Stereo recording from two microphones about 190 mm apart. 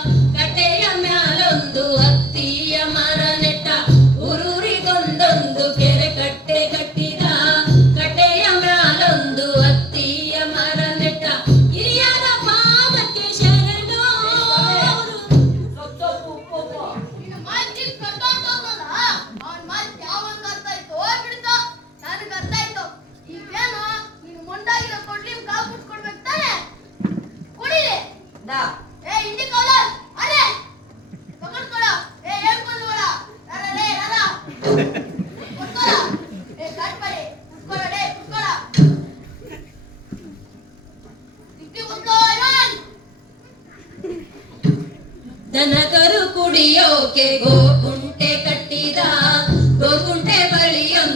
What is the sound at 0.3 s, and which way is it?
Music, 65° left (ahead or behind).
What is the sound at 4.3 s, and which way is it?
Music, 60° left (ahead or behind).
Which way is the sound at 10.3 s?
60° left (ahead or behind).